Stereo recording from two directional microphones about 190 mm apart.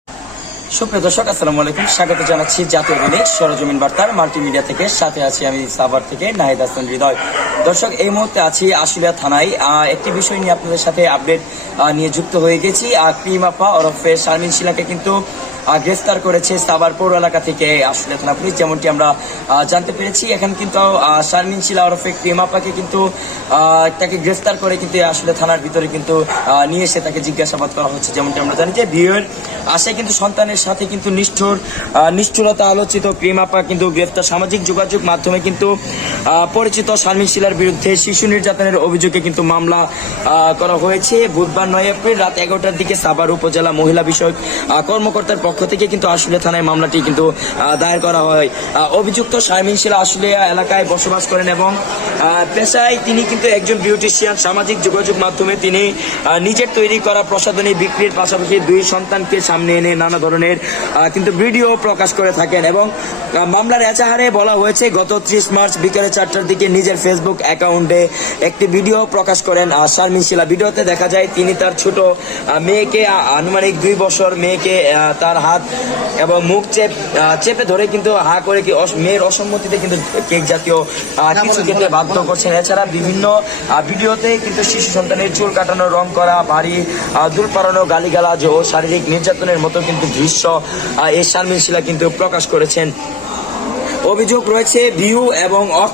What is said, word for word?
সুপ্রিয় দর্শক, আসসালামু আলাইকুম। স্বাগত জানাচ্ছি জাতীয় দৈনিক সরেজমিন বার্তার মাল্টিমিডিয়া থেকে। সাথে আছি আমি সাভার থেকে নাহিদ হাসান হৃদয়। দর্শক, এই মুহূর্তে আছি আশুলিয়া থানায়। একটি বিষয় নিয়ে আপনাদের সাথে আপডেট নিয়ে যুক্ত হয়ে গেছি। ক্রিম আপা ওরফে শারমিন শিলাকে কিন্তু গ্রেফতার করেছে সাভার পৌর এলাকা থেকে আশুলিয়া থানা পুলিশ, যেমনটি আমরা জানতে পেরেছি। এখন কিন্তু শারমিন শিলা ওরফে ক্রিম আপাকে কিন্তু তাকে গ্রেফতার করে কিন্তু আশুলিয়া থানার ভিতরে কিন্তু নিয়ে এসে তাকে জিজ্ঞাসাবাদ করা হচ্ছে। যেমনটি আমরা জানি যে বিয়ের আশায় কিন্তু সন্তানের সাথে কিন্তু নিষ্ঠুর নিষ্ঠুরতা আলোচিত ক্রিম আপা কিন্তু গ্রেফতার। সামাজিক যোগাযোগ মাধ্যমে কিন্তু পরিচিত শারমিন শিলার বিরুদ্ধে শিশু নির্যাতনের অভিযোগে কিন্তু মামলা করা হয়েছে। বুধবার নয় এপ্রিল রাত এগারোটার দিকে সাভার উপজেলা মহিলা বিষয়ক কর্মকর্তার পক্ষ থেকে কিন্তু আশুলিয়া থানায় মামলাটি কিন্তু দায়ের করা হয়। অভিযুক্ত শারমিন শিলা আশুলিয়া এলাকায় বসবাস করেন এবং পেশায় তিনি কিন্তু একজন বিউটিশিয়ান। সামাজিক যোগাযোগ মাধ্যমে তিনি নিজের তৈরি করা প্রসাধনী বিক্রির পাশাপাশি দুই সন্তানকে সামনে এনে নানা ধরনের কিন্তু ভিডিও প্রকাশ করে থাকেন। এবং মামলার এজাহারে বলা হয়েছে গত ত্রিশ মার্চ বিকেলে চারটার দিকে নিজের ফেসবুক অ্যাকাউন্টে একটি ভিডিও প্রকাশ করেন শারমিন শিলা। ভিডিওতে দেখা যায় তিনি তার ছোট মেয়েকে, আনুমানিক দুই বছর মেয়েকে তার হাত এবং মুখ চেপ চেপে ধরে কিন্তু হা করে কি মেয়ের অসম্মতিতে কিন্তু কেক জাতীয় কিছু খেতে বাধ্য করছেন। এছাড়া বিভিন্ন ভিডিওতে কিন্তু শিশু সন্তানের চুল কাটানো, রং করা, বাড়ি দুল পাড়ানো, গালিগালাজ ও শারীরিক নির্যাতনের মতো কিন্তু দৃশ্য এই শারমিন শিলা কিন্তু প্রকাশ করেছেন। অভিযোগ রয়েছে ভিউ এবং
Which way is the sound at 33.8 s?
35° left (ahead or behind).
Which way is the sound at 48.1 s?
40° left (ahead or behind).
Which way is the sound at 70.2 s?
65° left (ahead or behind).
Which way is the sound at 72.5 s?
50° left (ahead or behind).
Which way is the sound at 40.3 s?
35° left (ahead or behind).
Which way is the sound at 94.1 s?
50° left (ahead or behind).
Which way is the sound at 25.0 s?
35° right (ahead or behind).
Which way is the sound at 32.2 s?
45° left (ahead or behind).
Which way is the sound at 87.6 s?
20° left (ahead or behind).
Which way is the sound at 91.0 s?
25° left (ahead or behind).